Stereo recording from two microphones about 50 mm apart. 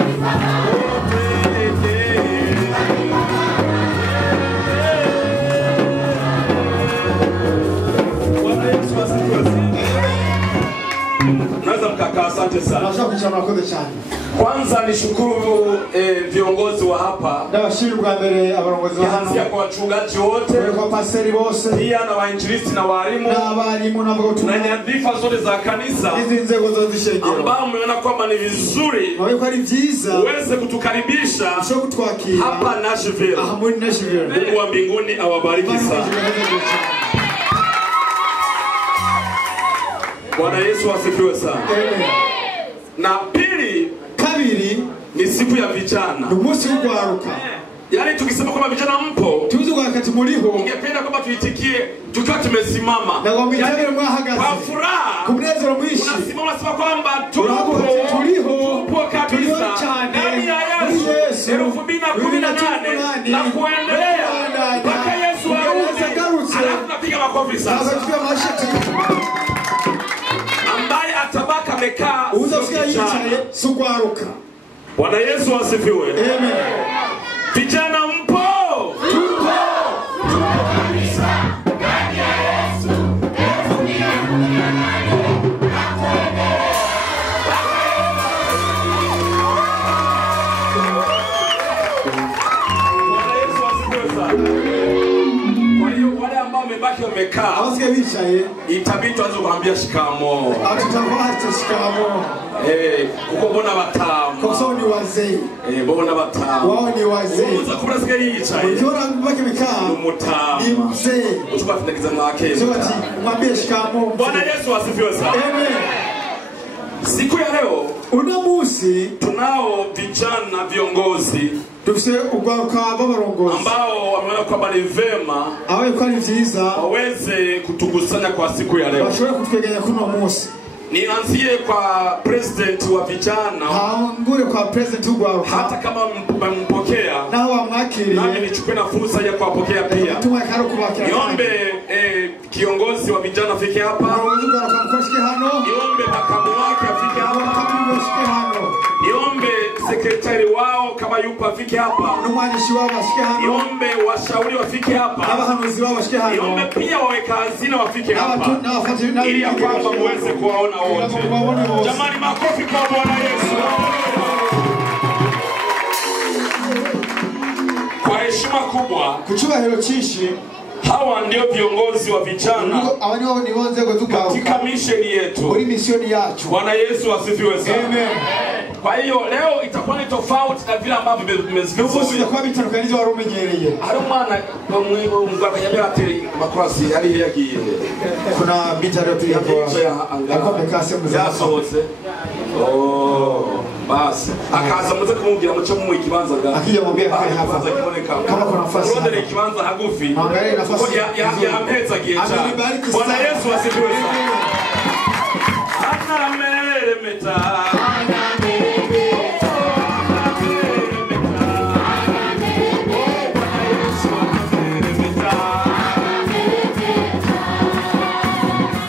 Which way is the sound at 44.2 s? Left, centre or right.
Left.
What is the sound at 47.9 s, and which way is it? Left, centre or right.
Speech, left.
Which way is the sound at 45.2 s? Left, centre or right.
Left.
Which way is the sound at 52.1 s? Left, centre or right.
Left.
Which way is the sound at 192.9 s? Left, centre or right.
Centre.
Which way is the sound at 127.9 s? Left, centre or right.
Left.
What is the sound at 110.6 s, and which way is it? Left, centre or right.
A man's voice, left.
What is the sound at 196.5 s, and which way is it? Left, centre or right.
A man's voice, left.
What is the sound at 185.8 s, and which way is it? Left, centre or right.
A man's voice, centre.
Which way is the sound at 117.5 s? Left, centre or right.
Left.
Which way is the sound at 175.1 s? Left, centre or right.
Left.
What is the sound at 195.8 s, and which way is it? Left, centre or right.
A man's voice, left.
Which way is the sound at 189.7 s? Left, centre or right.
Left.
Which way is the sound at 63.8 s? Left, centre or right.
Left.